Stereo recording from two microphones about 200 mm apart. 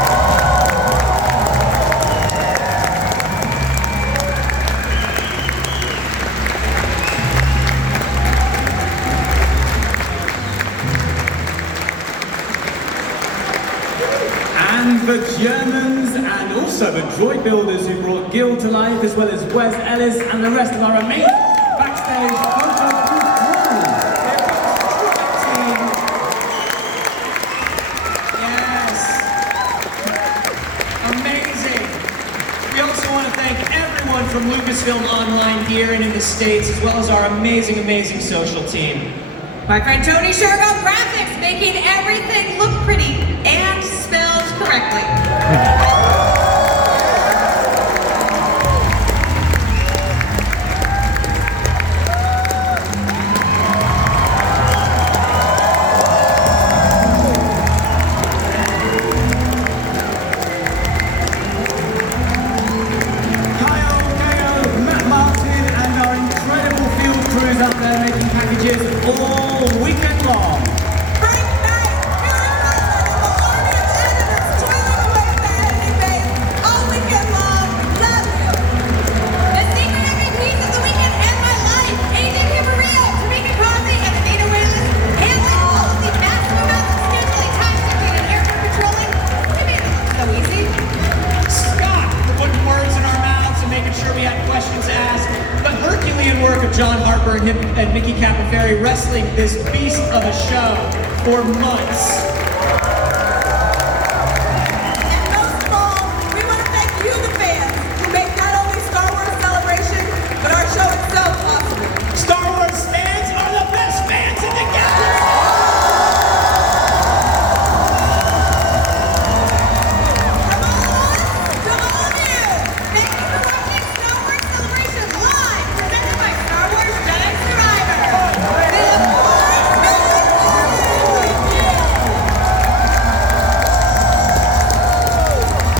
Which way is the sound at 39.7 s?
65° right (ahead or behind).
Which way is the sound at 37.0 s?
65° right (ahead or behind).